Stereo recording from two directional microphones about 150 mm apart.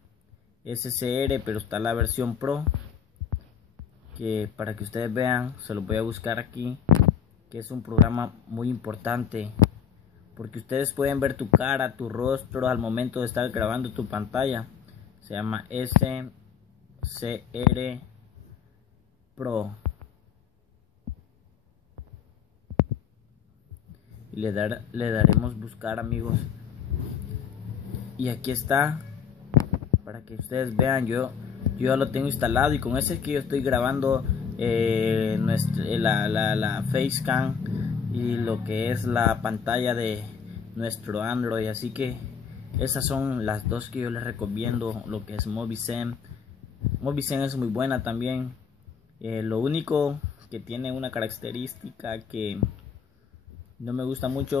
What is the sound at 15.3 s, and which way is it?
Speech, 10° right (ahead or behind).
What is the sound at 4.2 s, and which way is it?
Speech, 5° right (ahead or behind).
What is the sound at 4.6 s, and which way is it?
Speech, 20° right (ahead or behind).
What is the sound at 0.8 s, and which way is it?
Speech, 20° right (ahead or behind).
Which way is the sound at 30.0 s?
15° right (ahead or behind).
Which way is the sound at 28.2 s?
20° right (ahead or behind).